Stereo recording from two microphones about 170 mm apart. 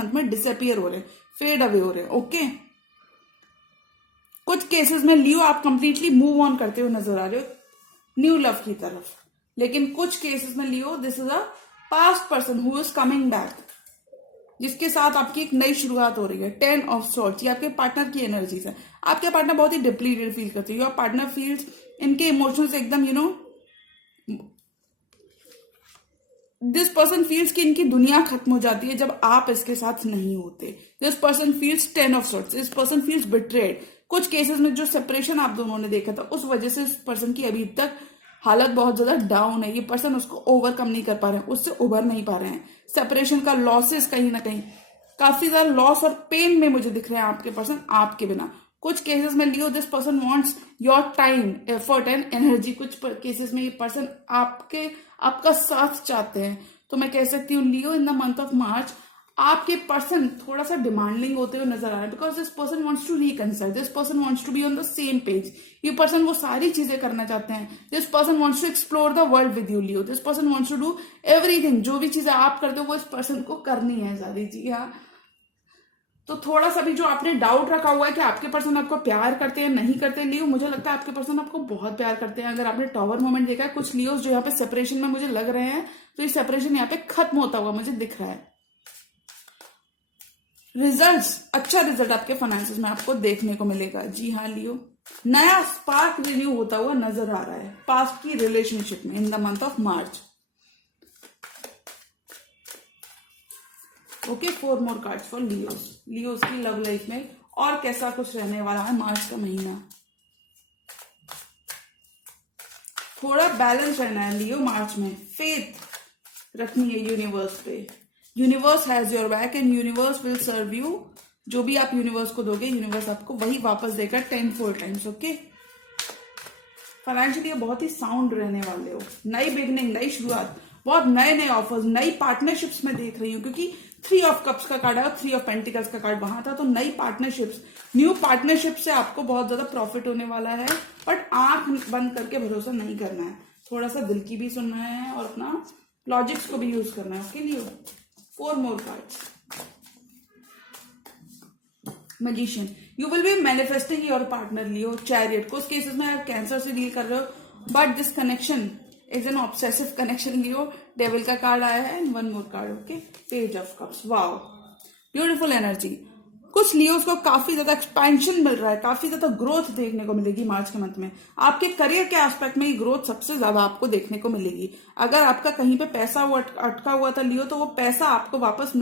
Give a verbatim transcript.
में डिसअपियर हो रहे हैं, फेड अवे हो रहे हैं। ओके, कुछ केसेस में लियो आप कंप्लीटली मूव ऑन करते हुए नजर आ रहे हो न्यू लव की तरफ, लेकिन कुछ केसेस में लियो this is a past person who is coming back, जिसके साथ आपकी एक नई शुरुआत हो रही है। टेन ऑफ सॉर्ड्स, ये आपके पार्टनर की एनर्जीज है। आपके पार्टनर बहुत ही डिप्लीटेड फील करते हैं, योर पार्टनर फील्स, इनके इमोशंस एकदम you know this person feels कि इनकी दुनिया खत्म हो जाती है जब आप इसके साथ नहीं होते। This person feels ten of swords, this person feels betrayed. कुछ केसेस में जो सेपरेशन आप दोनों ने देखा था उस वजह से इस पर्सन की अभी तक हालत बहुत ज्यादा डाउन है। ये पर्सन उसको ओवरकम नहीं कर पा रहे हैं, उससे उभर नहीं पा रहे हैं। सेपरेशन का लॉसेस कहीं ना कहीं काफी ज्यादा लॉस और पेन में मुझे दिख रहे हैं आपके पर्सन आपके बिना। कुछ केसेस में लियो this person wants your time, effort and energy. कुछ केसेस में ये पर्सन आपके आपका साथ चाहते हैं। तो मैं कह सकती हूँ लियो in the month of March आपके पर्सन थोड़ा सा डिमांडिंग होते हुए नजर आ रहे हैं, because this person wants to reconcile, this person wants to be on the same page. ये पर्सन वो सारी चीजें करना चाहते हैं। This person wants to explore the world with you Leo, this person wants to do everything. जो भी चीजें आप करते हो वो इस पर्सन को करनी है सारी जी। हाँ, तो थोड़ा सा भी जो आपने डाउट रखा हुआ है कि आपके पर्सन आपको प्यार करते हैं नहीं करते लियो, मुझे लगता है आपके पर्सन आपको बहुत प्यार करते हैं। अगर आपने टॉवर मोमेंट देखा है, कुछ लियोस जो यहाँ पे सेपरेशन में मुझे लग रहे हैं, तो ये सेपरेशन यहाँ पे खत्म होता हुआ मुझे दिख रहा है। रिजल्ट्स, अच्छा रिजल्ट आपके फाइनेंसेस में आपको देखने को मिलेगा। जी हाँ लियो, नया स्पार्क रिन्यू होता हुआ नजर आ रहा है पास्ट की रिलेशनशिप में in the month of March. Okay, four more cards for Leos. Leos की लव लाइफ में और कैसा कुछ रहने वाला है मार्च का महीना। थोड़ा बैलेंस रहना है लियो मार्च में, फेथ रखनी है यूनिवर्स पे। Universe has your back and universe will serve you. जो भी आप यूनिवर्स को दोगे यूनिवर्स आपको वही वापस देगा ten four times. Okay, financially बहुत ही साउंड रहने वाले हो। नई बिगनिंग, नई शुरुआत, बहुत नए नए ऑफर्स, नई पार्टनरशिप्स में देख रही हूँ, क्योंकि थ्री ऑफ कप्स का कार्ड है और थ्री ऑफ पेंटिकल्स का कार्ड वहां था। तो नई पार्टनरशिप्स, न्यू पार्टनरशिप से आपको बहुत ज्यादा प्रॉफिट होने वाला है, बट आंख बंद करके भरोसा नहीं करना है। थोड़ा सा दिल की भी सुनना है और अपना लॉजिक्स को भी यूज करना है। Okay Leo, four more cards. Magician, you will be manifesting your partner Leo. Chariot, कुछ केसेस में आप कैंसर से डील कर रहे हो, but this connection is an obsessive connection Leo. Devil का कार्ड आया है and one more card. Okay, page of cups. Wow, beautiful energy. कुछ लियोस को काफी ज्यादा एक्सपेंशन मिल रहा है, काफी ज्यादा ग्रोथ देखने को मिलेगी मार्च के मंथ में। आपके करियर के एस्पेक्ट में ये ग्रोथ सबसे ज्यादा आपको देखने को मिलेगी। अगर आपका कहीं पे पैसा अटका हुआ था लियो, तो वो पैसा आपको वापस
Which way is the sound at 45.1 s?
50° left (ahead or behind).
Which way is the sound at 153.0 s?
40° left (ahead or behind).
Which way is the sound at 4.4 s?
45° left (ahead or behind).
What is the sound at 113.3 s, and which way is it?
Speech, 40° left (ahead or behind).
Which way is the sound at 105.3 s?
40° left (ahead or behind).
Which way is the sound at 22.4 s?
45° left (ahead or behind).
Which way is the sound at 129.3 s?
40° left (ahead or behind).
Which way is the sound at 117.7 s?
35° left (ahead or behind).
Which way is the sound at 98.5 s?
40° left (ahead or behind).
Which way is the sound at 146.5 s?
35° left (ahead or behind).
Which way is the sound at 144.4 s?
45° left (ahead or behind).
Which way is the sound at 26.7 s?
50° left (ahead or behind).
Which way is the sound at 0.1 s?
45° left (ahead or behind).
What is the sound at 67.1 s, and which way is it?
Speech, 45° left (ahead or behind).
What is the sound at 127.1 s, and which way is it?
Speech, 40° left (ahead or behind).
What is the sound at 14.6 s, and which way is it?
A woman's voice, 45° left (ahead or behind).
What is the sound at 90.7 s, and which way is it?
A woman's voice, 40° left (ahead or behind).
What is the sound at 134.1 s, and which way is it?
A woman's voice, 40° left (ahead or behind).